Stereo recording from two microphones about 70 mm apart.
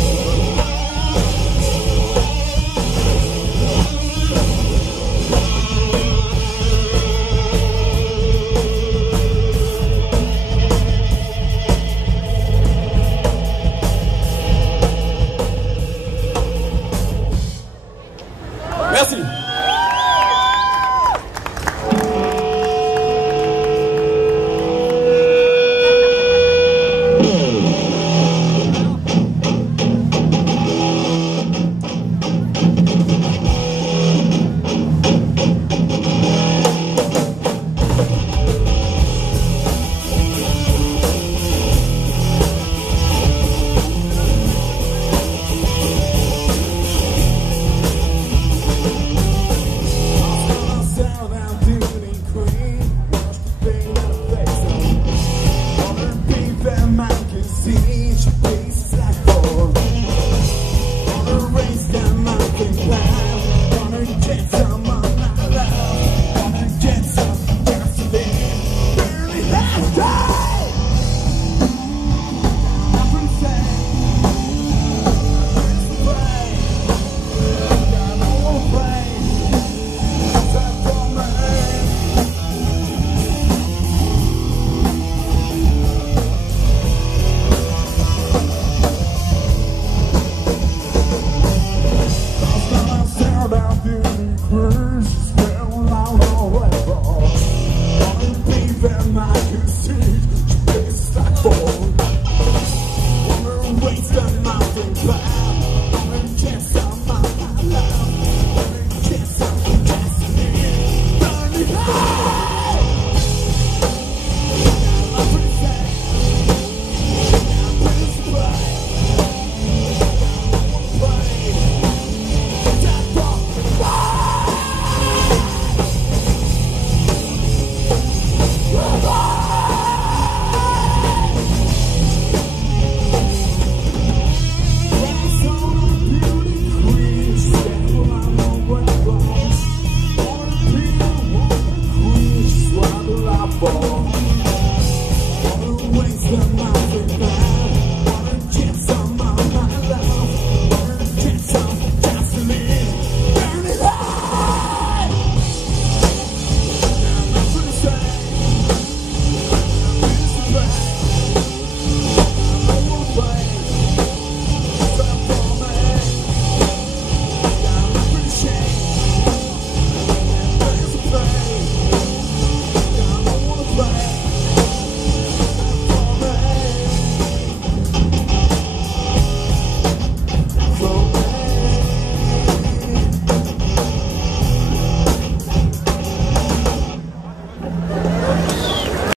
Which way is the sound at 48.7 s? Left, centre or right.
Centre.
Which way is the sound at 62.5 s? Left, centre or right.
Right.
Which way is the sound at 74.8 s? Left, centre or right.
Left.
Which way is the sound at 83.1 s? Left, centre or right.
Right.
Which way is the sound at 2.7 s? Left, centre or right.
Centre.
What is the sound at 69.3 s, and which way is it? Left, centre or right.
Music, left.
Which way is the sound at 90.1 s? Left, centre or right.
Left.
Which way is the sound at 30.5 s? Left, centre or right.
Centre.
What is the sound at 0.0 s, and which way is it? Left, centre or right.
Music, right.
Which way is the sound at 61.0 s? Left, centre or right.
Centre.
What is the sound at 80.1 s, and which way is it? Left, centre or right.
Music, right.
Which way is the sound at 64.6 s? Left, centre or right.
Centre.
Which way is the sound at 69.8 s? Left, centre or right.
Left.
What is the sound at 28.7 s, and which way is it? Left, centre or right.
Music, centre.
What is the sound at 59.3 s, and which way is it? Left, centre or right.
Music, centre.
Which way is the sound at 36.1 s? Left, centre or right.
Centre.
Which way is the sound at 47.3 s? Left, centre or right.
Right.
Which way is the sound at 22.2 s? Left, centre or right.
Right.